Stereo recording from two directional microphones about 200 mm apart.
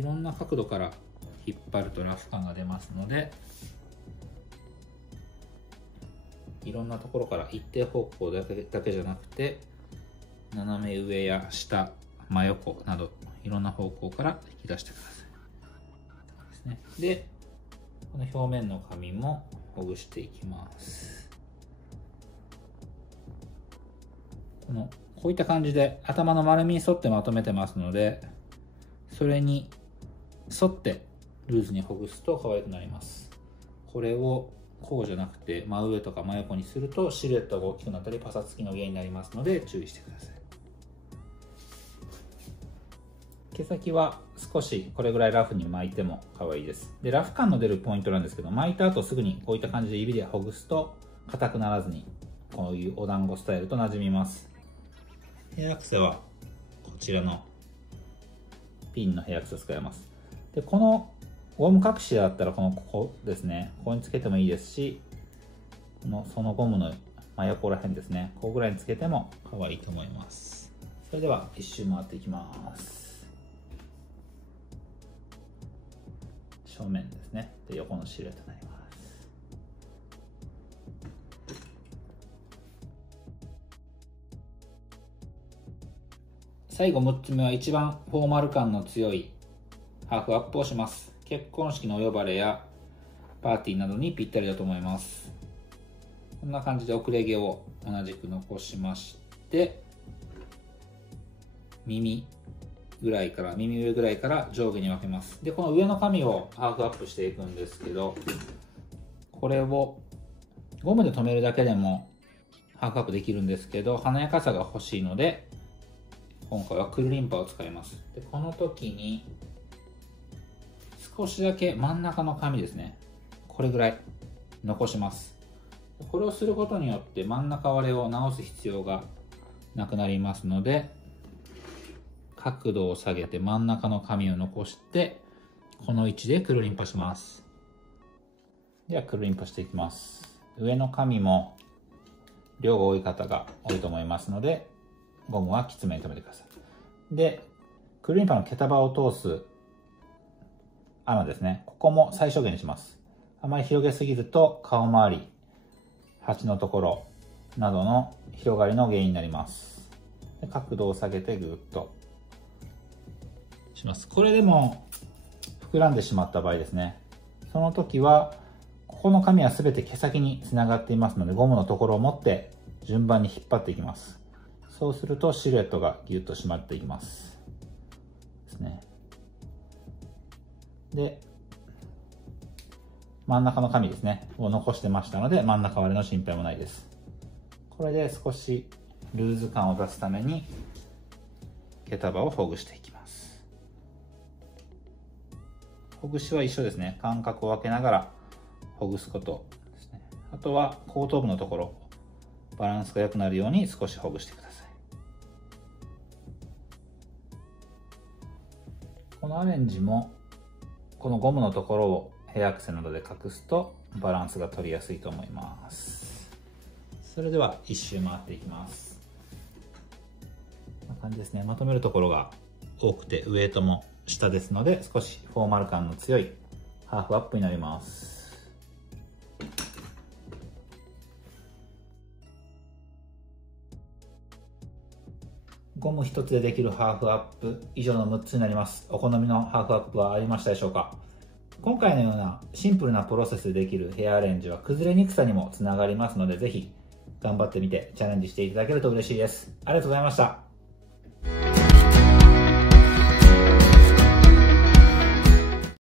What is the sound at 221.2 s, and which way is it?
Speech, 30° right (ahead or behind).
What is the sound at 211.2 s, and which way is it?
Speech, 20° right (ahead or behind).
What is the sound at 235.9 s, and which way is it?
Speech, 30° right (ahead or behind).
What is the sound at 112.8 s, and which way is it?
Speech, centre (ahead or behind).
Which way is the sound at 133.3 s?
30° left (ahead or behind).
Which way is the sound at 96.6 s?
Centre (ahead or behind).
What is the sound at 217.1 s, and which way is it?
Speech, 25° right (ahead or behind).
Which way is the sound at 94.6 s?
35° left (ahead or behind).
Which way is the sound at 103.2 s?
Centre (ahead or behind).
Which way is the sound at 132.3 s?
Centre (ahead or behind).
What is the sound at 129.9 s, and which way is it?
Speech, 30° left (ahead or behind).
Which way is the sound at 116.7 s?
Centre (ahead or behind).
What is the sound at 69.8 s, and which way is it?
Music, 35° right (ahead or behind).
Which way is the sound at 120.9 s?
Centre (ahead or behind).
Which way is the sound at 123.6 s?
30° left (ahead or behind).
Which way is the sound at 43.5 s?
25° right (ahead or behind).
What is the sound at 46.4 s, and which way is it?
Speech, 25° right (ahead or behind).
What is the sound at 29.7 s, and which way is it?
Music, centre (ahead or behind).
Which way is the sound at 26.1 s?
35° left (ahead or behind).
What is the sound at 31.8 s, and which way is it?
Speech, centre (ahead or behind).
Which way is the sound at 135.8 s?
30° left (ahead or behind).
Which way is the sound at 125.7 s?
Centre (ahead or behind).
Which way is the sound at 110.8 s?
30° left (ahead or behind).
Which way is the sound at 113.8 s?
30° left (ahead or behind).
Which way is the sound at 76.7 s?
25° right (ahead or behind).